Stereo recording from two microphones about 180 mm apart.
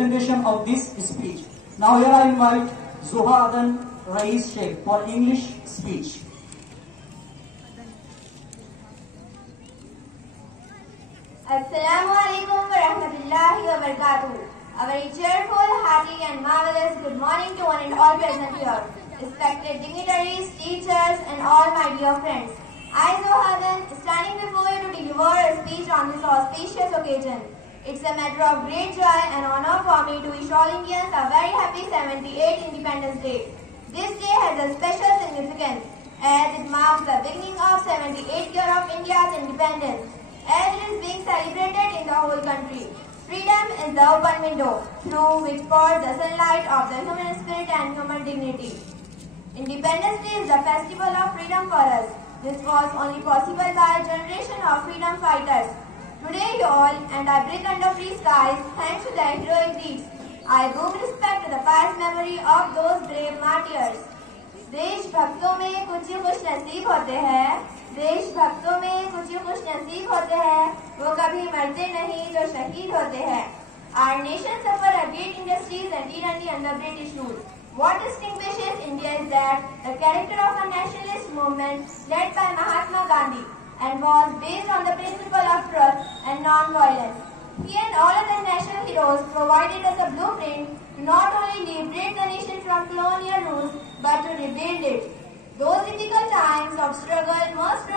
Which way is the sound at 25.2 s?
40° left (ahead or behind).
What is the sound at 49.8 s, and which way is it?
A woman's voice, 40° left (ahead or behind).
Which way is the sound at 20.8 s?
40° left (ahead or behind).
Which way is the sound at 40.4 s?
40° left (ahead or behind).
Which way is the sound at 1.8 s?
40° left (ahead or behind).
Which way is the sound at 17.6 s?
40° left (ahead or behind).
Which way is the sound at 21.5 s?
40° left (ahead or behind).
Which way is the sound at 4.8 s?
40° left (ahead or behind).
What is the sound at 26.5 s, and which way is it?
A woman's voice, 40° left (ahead or behind).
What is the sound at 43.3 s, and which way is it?
A woman's voice, 40° left (ahead or behind).